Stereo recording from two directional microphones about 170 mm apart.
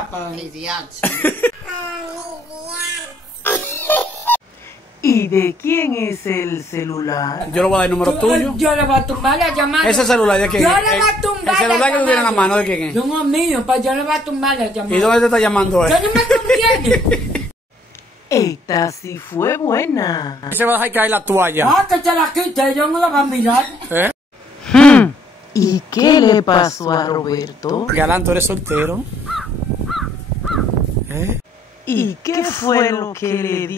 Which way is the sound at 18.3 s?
20° left (ahead or behind).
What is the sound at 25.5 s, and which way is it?
Speech, 20° left (ahead or behind).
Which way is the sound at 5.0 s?
15° left (ahead or behind).